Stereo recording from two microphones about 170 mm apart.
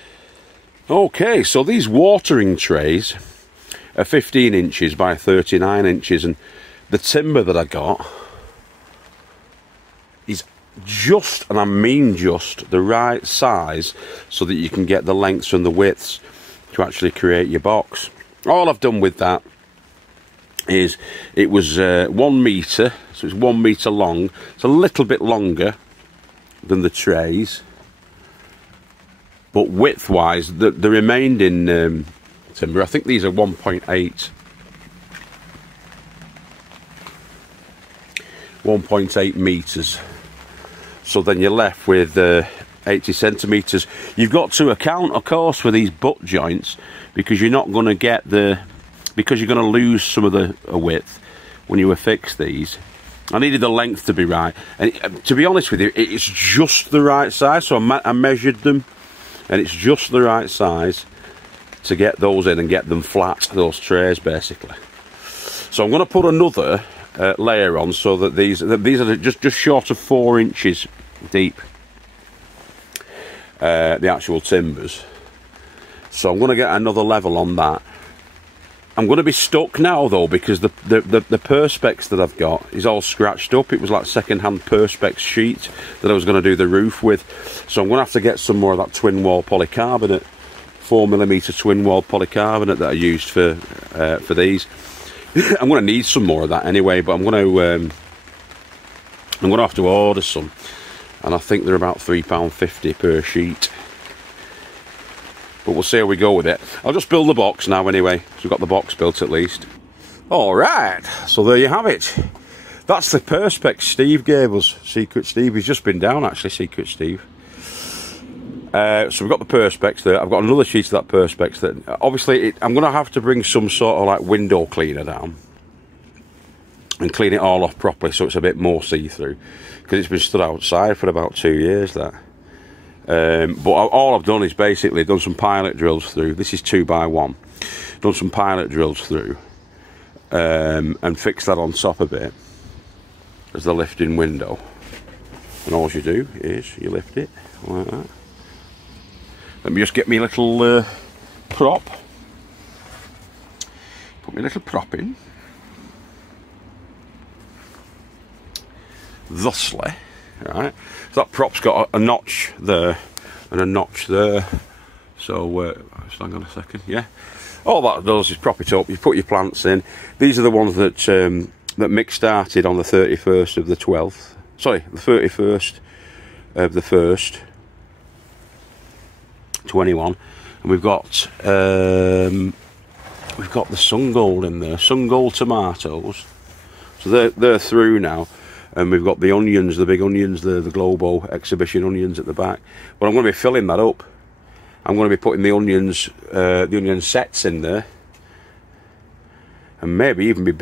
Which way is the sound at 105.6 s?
Centre (ahead or behind).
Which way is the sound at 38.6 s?
10° right (ahead or behind).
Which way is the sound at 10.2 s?
5° right (ahead or behind).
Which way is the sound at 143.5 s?
5° right (ahead or behind).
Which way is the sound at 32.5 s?
10° left (ahead or behind).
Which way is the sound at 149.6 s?
10° right (ahead or behind).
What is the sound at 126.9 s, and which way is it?
Speech, 5° right (ahead or behind).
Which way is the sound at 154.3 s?
5° left (ahead or behind).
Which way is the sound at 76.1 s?
20° right (ahead or behind).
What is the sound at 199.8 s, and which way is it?
Speech, 10° right (ahead or behind).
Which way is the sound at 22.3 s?
5° right (ahead or behind).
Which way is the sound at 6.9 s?
5° left (ahead or behind).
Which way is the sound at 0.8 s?
5° right (ahead or behind).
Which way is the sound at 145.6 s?
10° right (ahead or behind).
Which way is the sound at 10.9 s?
15° right (ahead or behind).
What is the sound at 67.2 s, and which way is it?
Speech, 5° right (ahead or behind).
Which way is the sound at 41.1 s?
15° right (ahead or behind).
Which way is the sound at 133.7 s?
10° right (ahead or behind).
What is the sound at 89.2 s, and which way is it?
Speech, 10° right (ahead or behind).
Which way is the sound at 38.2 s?
Centre (ahead or behind).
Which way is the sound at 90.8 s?
30° right (ahead or behind).